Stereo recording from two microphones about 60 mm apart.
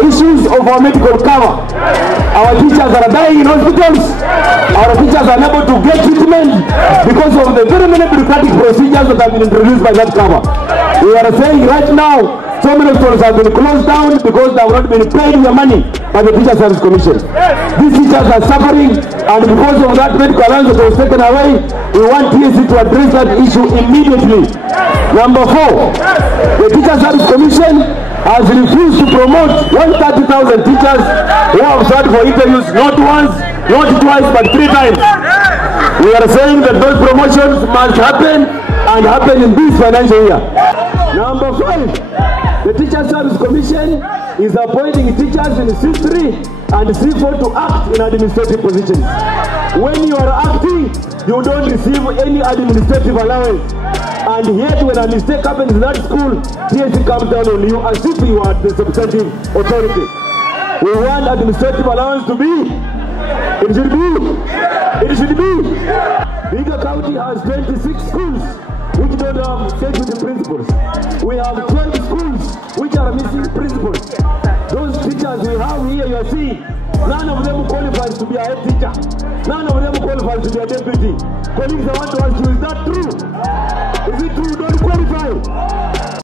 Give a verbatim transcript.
issues of our medical cover. Our teachers are dying in hospitals. Our teachers are unable to get treatment because of the very many bureaucratic procedures that have been introduced by that cover. We are saying right now, so many schools have been closed down because they have not been paid their money by the Teacher Service Commission. These teachers are suffering, and because of that medical allowance that was taken away, we want T S C to address that issue immediately. Number four, the Teacher Service Commission has refused to promote one hundred thirty thousand teachers who have sought for interviews not once, not twice, but three times. We are saying that those promotions must happen and happen in this financial year. Number five, the Teacher Service Commission is appointing teachers in C three and C four to act in administrative positions. When you are acting, you don't receive any administrative allowance. And yet when a mistake happens in that school, T S C comes down on you as if you are the substantive authority. We want administrative allowance to be. It should be. It should be. Vihiga County has twenty-six schools which don't have deputy principals. We have twelve schools which are missing principals. Those teachers we have here, you are seeing, none of them qualifies to be a head teacher. None of them qualifies to be a deputy. Colleagues, I want to ask you, is that true? Is it true? Don't qualify.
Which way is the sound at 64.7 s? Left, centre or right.
Right.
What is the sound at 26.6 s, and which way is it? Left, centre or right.
Speech, right.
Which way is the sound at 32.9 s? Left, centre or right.
Centre.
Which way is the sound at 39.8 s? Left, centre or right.
Right.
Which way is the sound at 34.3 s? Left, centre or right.
Centre.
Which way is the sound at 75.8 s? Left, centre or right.
Right.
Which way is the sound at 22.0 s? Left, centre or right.
Right.